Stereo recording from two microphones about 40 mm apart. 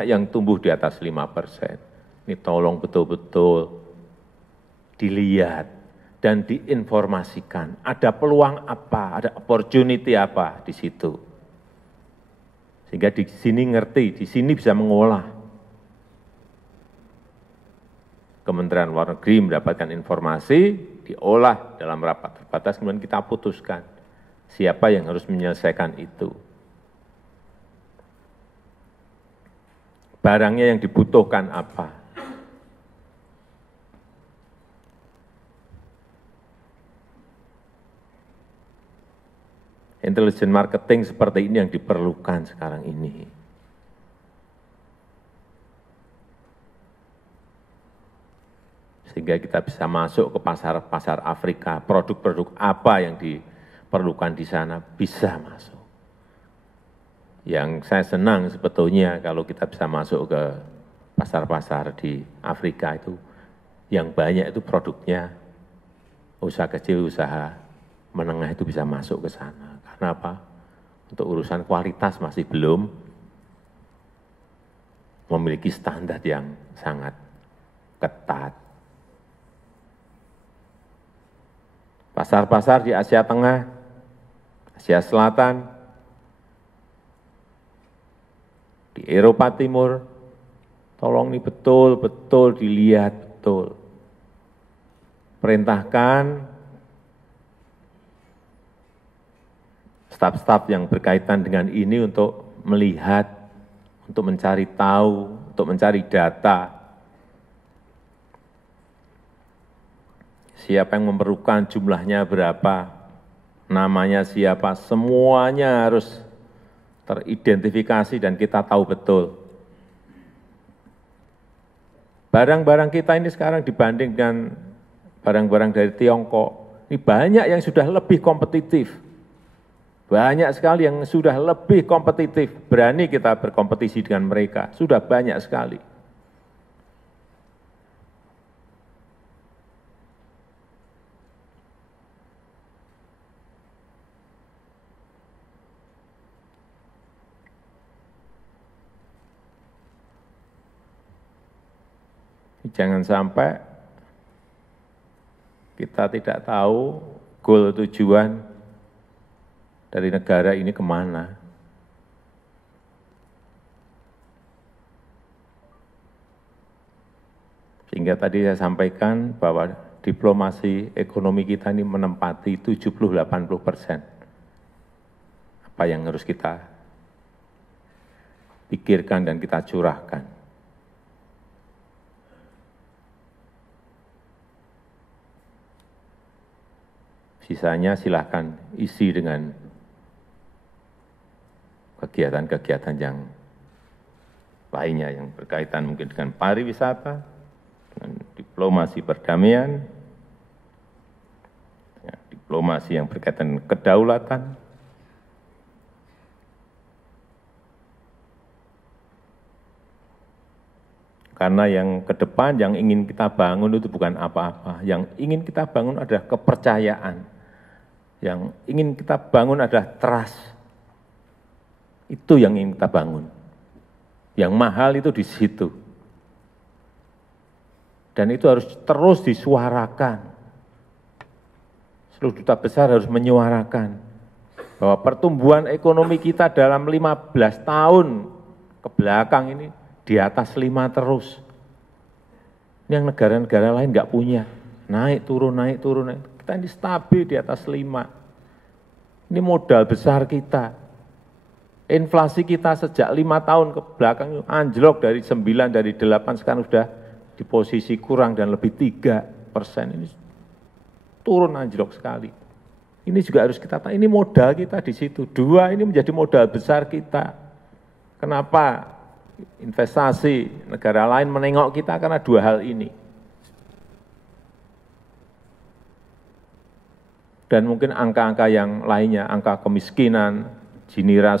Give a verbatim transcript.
yang tumbuh di atas lima persen. Ini tolong betul-betul dilihat dan diinformasikan. Ada peluang apa, ada opportunity apa di situ. Sehingga di sini ngerti, di sini bisa mengolah. Kementerian Luar Negeri mendapatkan informasi, diolah dalam rapat terbatas, kemudian kita putuskan siapa yang harus menyelesaikan itu. Barangnya yang dibutuhkan apa? Intelligent marketing seperti ini yang diperlukan sekarang ini. Sehingga kita bisa masuk ke pasar-pasar Afrika, produk-produk apa yang diperlukan di sana bisa masuk. Yang saya senang sebetulnya kalau kita bisa masuk ke pasar-pasar di Afrika itu, yang banyak itu produknya usaha kecil, usaha menengah itu bisa masuk ke sana. Karena apa? Untuk urusan kualitas masih belum memiliki standar yang sangat ketat. Pasar-pasar di Asia Tengah, Asia Selatan, di Eropa Timur, tolong ini betul-betul dilihat betul. Perintahkan staf-staf yang berkaitan dengan ini untuk melihat, untuk mencari tahu, untuk mencari data. Siapa yang memerlukan, jumlahnya berapa, namanya siapa, semuanya harus teridentifikasi dan kita tahu betul. Barang-barang kita ini sekarang dibanding dengan barang-barang dari Tiongkok, ini banyak yang sudah lebih kompetitif. Banyak sekali yang sudah lebih kompetitif, berani kita berkompetisi dengan mereka, sudah banyak sekali. Jangan sampai kita tidak tahu goal tujuan dari negara ini kemana. Sehingga tadi saya sampaikan bahwa diplomasi ekonomi kita ini menempati tujuh puluh sampai delapan puluh persen. Apa yang harus kita pikirkan dan kita curahkan. Sisanya silahkan isi dengan kegiatan-kegiatan yang lainnya yang berkaitan mungkin dengan pariwisata, dengan diplomasi perdamaian, ya, diplomasi yang berkaitan dengan kedaulatan, karena yang ke depan yang ingin kita bangun itu bukan apa-apa, yang ingin kita bangun adalah kepercayaan. Yang ingin kita bangun adalah trust. Itu yang ingin kita bangun. Yang mahal itu di situ. Dan itu harus terus disuarakan. Seluruh duta besar harus menyuarakan bahwa pertumbuhan ekonomi kita dalam lima belas tahun ke belakang ini di atas lima terus. Ini yang negara-negara lain nggak punya. Naik, turun, naik, turun, naik. Kita ini stabil di atas lima. Ini modal besar kita. Inflasi kita sejak lima tahun ke belakang anjlok dari sembilan, dari delapan, sekarang sudah di posisi kurang dan lebih tiga persen. Ini turun anjlok sekali. Ini juga harus kita tahu, ini modal kita di situ. Dua, ini menjadi modal besar kita. Kenapa investasi negara lain menengok kita? Karena dua hal ini. Dan mungkin angka-angka yang lainnya, angka kemiskinan, Gini rasio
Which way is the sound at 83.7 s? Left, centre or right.
Centre.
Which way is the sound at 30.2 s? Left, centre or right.
Centre.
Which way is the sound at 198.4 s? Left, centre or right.
Centre.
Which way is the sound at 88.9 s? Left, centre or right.
Centre.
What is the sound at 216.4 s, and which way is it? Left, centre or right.
A man's voice, centre.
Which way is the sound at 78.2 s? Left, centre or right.
Right.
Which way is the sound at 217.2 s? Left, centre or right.
Centre.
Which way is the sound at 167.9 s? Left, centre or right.
Centre.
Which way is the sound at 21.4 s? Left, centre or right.
Centre.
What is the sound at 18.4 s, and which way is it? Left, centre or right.
Speech, centre.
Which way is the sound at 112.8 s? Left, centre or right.
Centre.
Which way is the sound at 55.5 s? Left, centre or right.
Centre.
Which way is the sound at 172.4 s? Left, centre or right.
Centre.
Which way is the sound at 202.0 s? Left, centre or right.
Centre.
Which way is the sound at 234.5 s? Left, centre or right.
Centre.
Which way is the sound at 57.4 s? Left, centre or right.
Centre.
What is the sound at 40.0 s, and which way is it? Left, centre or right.
Speech, centre.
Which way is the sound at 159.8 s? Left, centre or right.
Centre.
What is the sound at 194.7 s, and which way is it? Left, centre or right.
Speech, centre.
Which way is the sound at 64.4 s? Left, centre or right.
Centre.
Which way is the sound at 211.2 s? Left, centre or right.
Centre.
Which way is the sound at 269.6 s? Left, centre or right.
Centre.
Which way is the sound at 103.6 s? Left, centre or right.
Centre.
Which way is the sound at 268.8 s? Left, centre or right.
Centre.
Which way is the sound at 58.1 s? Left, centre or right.
Centre.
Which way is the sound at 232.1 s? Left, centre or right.
Centre.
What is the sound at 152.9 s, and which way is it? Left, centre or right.
Speech, centre.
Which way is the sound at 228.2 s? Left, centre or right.
Centre.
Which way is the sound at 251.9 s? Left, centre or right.
Centre.